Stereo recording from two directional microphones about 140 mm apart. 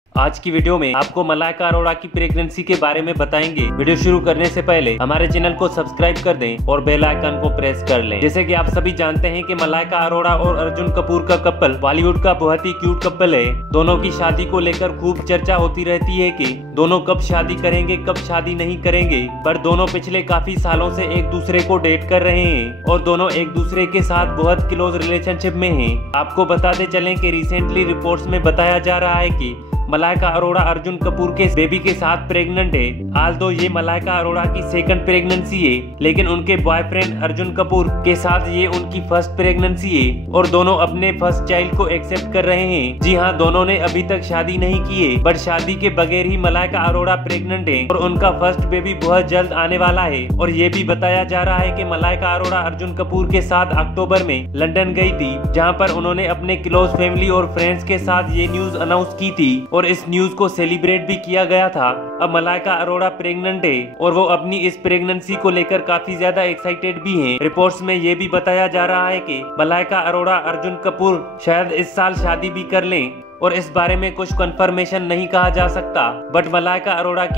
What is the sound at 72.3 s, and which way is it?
Speech, 50° left (ahead or behind).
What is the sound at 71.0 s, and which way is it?
Speech, 65° left (ahead or behind).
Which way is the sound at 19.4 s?
40° left (ahead or behind).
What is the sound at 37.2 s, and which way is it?
Speech, 35° left (ahead or behind).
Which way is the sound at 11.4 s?
45° left (ahead or behind).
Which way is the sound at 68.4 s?
40° left (ahead or behind).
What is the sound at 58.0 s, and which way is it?
Speech, 40° left (ahead or behind).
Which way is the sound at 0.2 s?
40° left (ahead or behind).